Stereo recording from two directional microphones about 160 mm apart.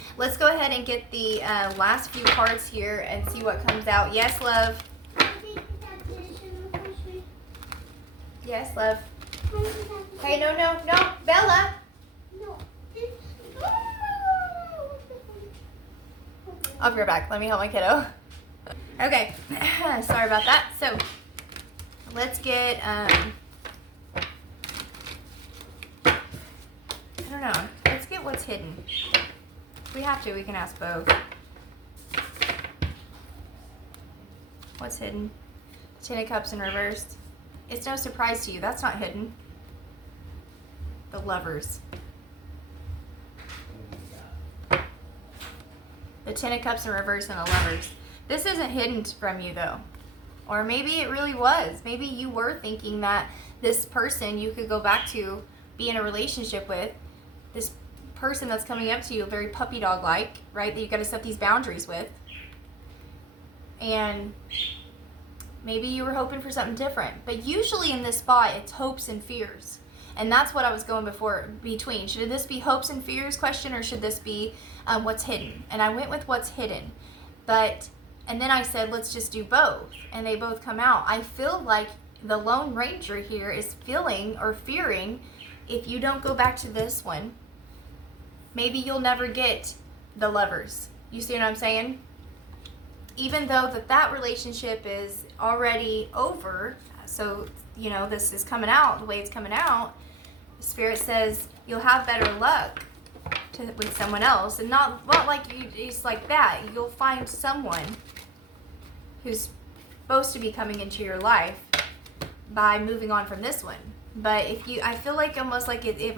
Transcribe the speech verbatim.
Let's go ahead and get the uh, last few cards here and see what comes out. Yes, love. Yes, love. Hey, no, no, no. Bella. No. I'll be right back. Let me help my kiddo. Okay. Sorry about that. So, let's get, um, I don't know. Let's get what's hidden. If we have to, we can ask both. What's hidden? Ten of Cups in reversed. It's no surprise to you. That's not hidden. The Lovers. The Ten of Cups in reverse and the Lovers. This isn't hidden from you, though. Or maybe it really was. Maybe you were thinking that this person you could go back to, be in a relationship with, this person that's coming up to you, very puppy dog like, right? That you got to set these boundaries with. And maybe you were hoping for something different. But usually in this spot, it's hopes and fears. And that's what I was going before between. Should this be hopes and fears question, or should this be um, what's hidden? And I went with what's hidden. But, and then I said, let's just do both. And they both come out. I feel like the Lone Ranger here is feeling or fearing, if you don't go back to this one, maybe you'll never get the Lovers. You see what I'm saying? Even though that that relationship is already over, so, you know, this is coming out, the way it's coming out, Spirit says you'll have better luck to, with someone else. And not, not like you, it's like that. You'll find someone who's supposed to be coming into your life by moving on from this one. But if you, I feel like almost like it, it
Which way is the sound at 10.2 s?
20° left (ahead or behind).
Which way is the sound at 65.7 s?
20° left (ahead or behind).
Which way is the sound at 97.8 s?
20° left (ahead or behind).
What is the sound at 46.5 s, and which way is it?
A woman's voice, 20° left (ahead or behind).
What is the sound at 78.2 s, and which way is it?
A woman's voice, 20° left (ahead or behind).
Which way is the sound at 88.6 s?
20° left (ahead or behind).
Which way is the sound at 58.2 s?
20° left (ahead or behind).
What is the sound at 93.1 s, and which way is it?
A woman's voice, 20° left (ahead or behind).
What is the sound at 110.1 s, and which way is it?
A woman's voice, 15° left (ahead or behind).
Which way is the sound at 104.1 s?
15° left (ahead or behind).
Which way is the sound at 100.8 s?
15° left (ahead or behind).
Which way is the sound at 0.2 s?
20° left (ahead or behind).